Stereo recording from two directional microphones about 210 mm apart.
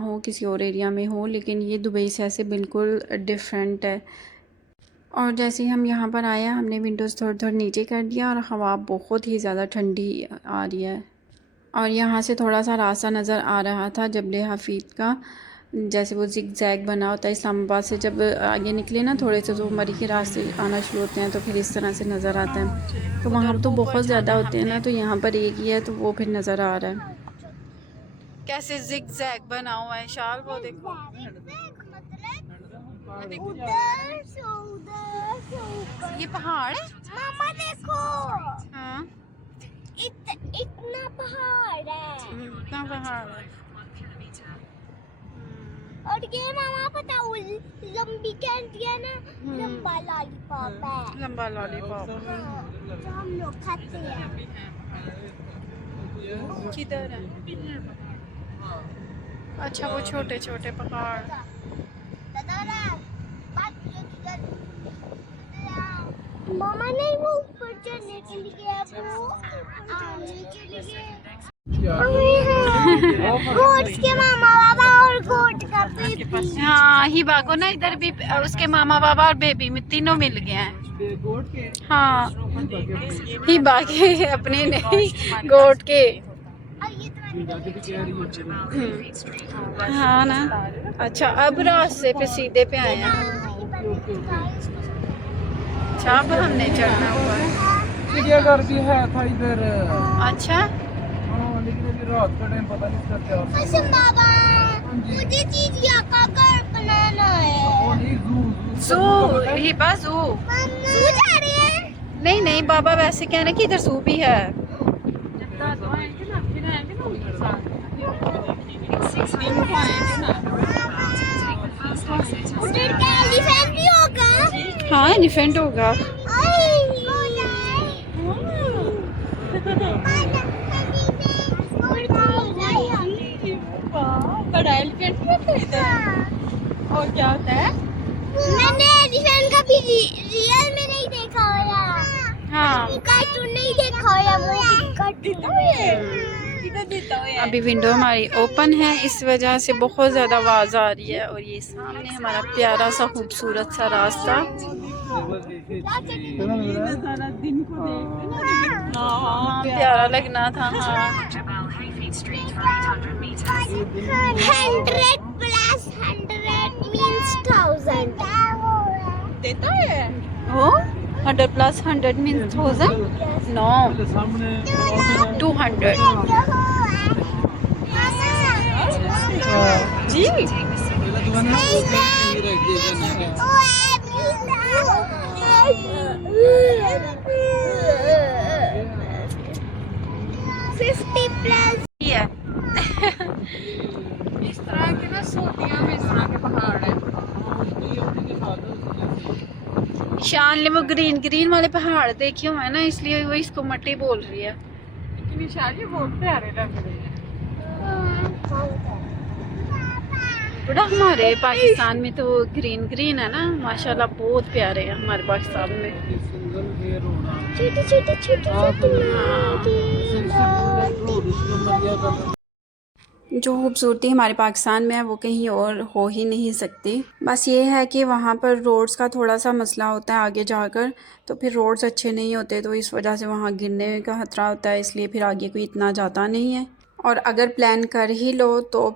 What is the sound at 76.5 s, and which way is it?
Speech, 5° left (ahead or behind).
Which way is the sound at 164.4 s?
30° right (ahead or behind).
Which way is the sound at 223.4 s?
10° right (ahead or behind).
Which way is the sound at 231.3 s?
15° right (ahead or behind).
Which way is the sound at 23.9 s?
20° right (ahead or behind).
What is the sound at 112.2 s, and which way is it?
A woman's voice, 5° right (ahead or behind).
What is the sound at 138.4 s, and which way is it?
Child singing, 50° left (ahead or behind).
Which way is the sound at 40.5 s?
20° left (ahead or behind).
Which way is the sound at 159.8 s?
5° right (ahead or behind).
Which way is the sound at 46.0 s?
15° left (ahead or behind).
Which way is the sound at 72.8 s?
10° left (ahead or behind).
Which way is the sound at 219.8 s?
25° right (ahead or behind).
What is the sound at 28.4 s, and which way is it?
Speech, 5° left (ahead or behind).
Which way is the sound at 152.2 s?
15° right (ahead or behind).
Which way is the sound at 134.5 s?
35° right (ahead or behind).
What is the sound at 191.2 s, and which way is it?
Child singing, 35° right (ahead or behind).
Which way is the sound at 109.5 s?
10° left (ahead or behind).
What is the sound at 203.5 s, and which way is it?
Speech, 5° left (ahead or behind).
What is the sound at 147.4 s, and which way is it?
A woman's voice, 5° right (ahead or behind).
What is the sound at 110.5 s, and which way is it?
Children playing, 20° right (ahead or behind).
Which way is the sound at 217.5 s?
30° right (ahead or behind).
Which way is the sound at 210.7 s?
5° right (ahead or behind).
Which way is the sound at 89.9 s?
55° right (ahead or behind).